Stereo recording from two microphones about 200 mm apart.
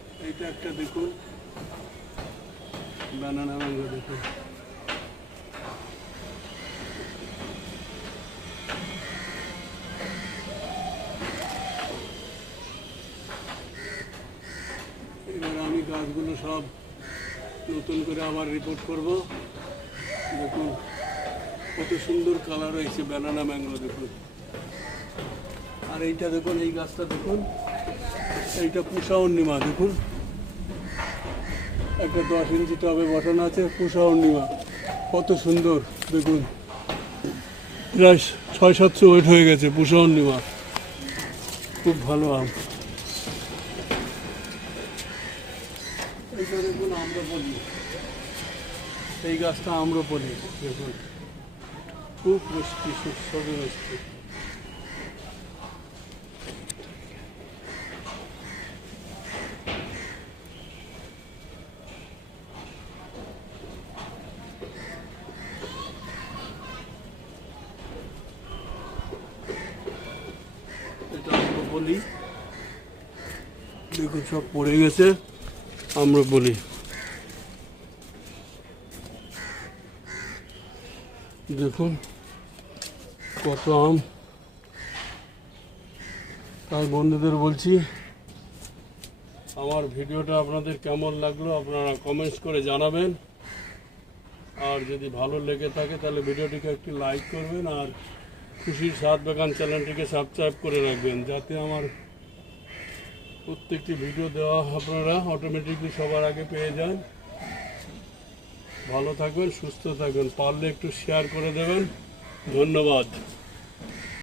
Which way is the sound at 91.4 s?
35° left (ahead or behind).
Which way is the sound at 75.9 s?
5° right (ahead or behind).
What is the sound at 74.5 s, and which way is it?
Speech, 15° left (ahead or behind).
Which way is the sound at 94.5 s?
40° left (ahead or behind).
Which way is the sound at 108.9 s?
40° left (ahead or behind).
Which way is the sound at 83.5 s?
30° left (ahead or behind).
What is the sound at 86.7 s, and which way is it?
Speech, 15° left (ahead or behind).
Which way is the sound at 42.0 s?
10° left (ahead or behind).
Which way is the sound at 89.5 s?
30° left (ahead or behind).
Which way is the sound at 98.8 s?
40° left (ahead or behind).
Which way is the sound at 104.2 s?
40° left (ahead or behind).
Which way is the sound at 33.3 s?
15° right (ahead or behind).